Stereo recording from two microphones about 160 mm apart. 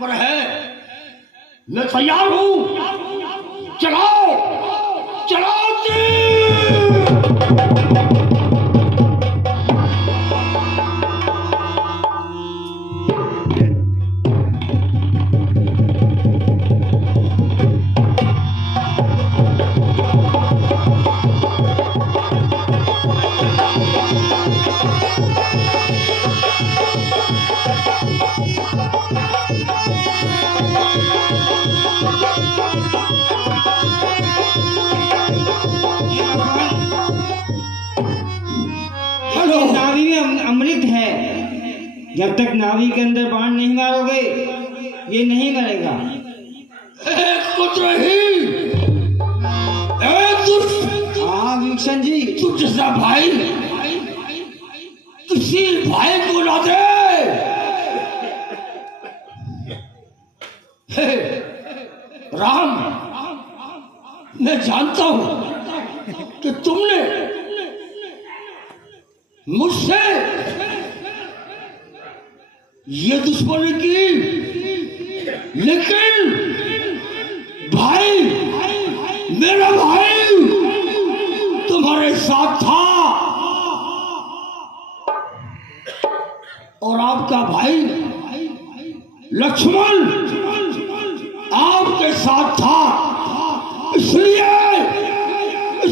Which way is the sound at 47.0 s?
55° left (ahead or behind).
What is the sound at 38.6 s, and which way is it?
Music, 55° left (ahead or behind).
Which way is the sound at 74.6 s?
55° left (ahead or behind).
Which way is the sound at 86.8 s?
55° left (ahead or behind).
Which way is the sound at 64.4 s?
55° left (ahead or behind).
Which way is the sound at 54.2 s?
55° left (ahead or behind).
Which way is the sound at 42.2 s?
55° left (ahead or behind).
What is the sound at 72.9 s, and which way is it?
A man's voice, 55° left (ahead or behind).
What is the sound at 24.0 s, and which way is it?
Music, 55° left (ahead or behind).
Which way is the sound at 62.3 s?
55° left (ahead or behind).